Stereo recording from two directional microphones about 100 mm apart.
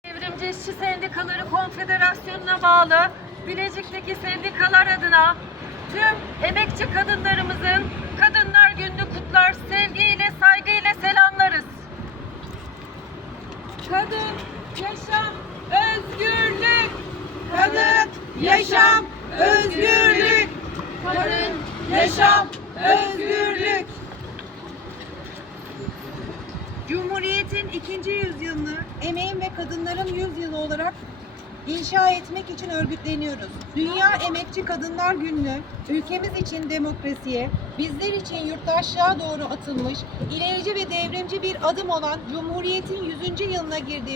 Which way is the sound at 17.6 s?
20° right (ahead or behind).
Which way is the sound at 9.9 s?
70° left (ahead or behind).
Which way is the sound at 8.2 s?
25° right (ahead or behind).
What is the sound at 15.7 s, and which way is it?
Speech, 25° right (ahead or behind).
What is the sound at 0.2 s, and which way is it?
Speech, 15° right (ahead or behind).